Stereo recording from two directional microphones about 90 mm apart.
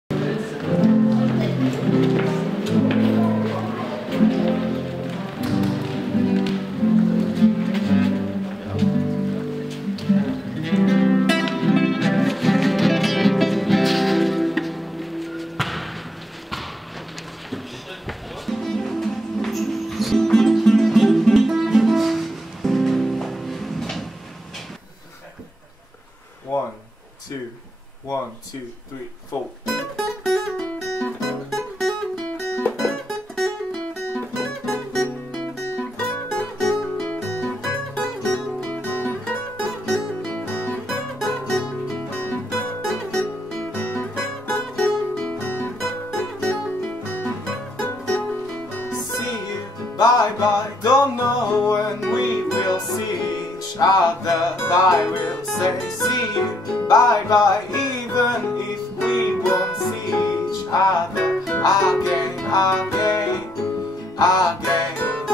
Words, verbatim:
One, two, one, two, three, four. See you, bye bye, don't know when we will see each other. I will say see you, bye bye, even if we won't see each other again, again, again.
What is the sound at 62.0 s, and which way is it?
Music, 40° left (ahead or behind).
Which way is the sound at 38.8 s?
20° left (ahead or behind).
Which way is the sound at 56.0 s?
45° left (ahead or behind).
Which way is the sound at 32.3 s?
15° left (ahead or behind).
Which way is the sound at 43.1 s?
10° left (ahead or behind).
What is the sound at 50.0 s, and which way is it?
Music, 45° left (ahead or behind).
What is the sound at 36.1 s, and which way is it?
Music, 15° left (ahead or behind).